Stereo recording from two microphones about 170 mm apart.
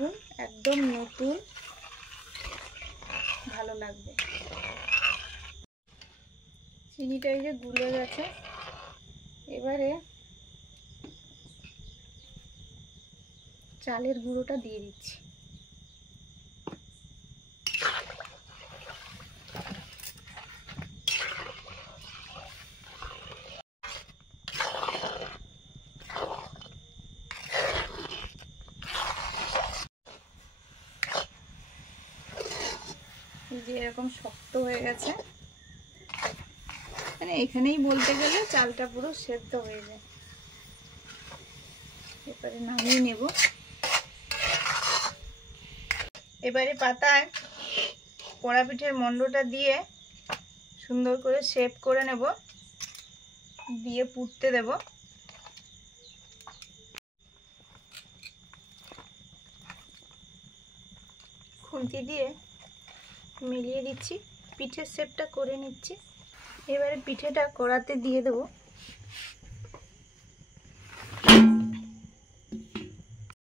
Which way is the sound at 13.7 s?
50° right (ahead or behind).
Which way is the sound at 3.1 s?
15° left (ahead or behind).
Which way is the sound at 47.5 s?
25° left (ahead or behind).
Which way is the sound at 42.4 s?
45° right (ahead or behind).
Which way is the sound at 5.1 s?
5° left (ahead or behind).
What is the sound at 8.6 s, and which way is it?
Wild animals, 10° left (ahead or behind).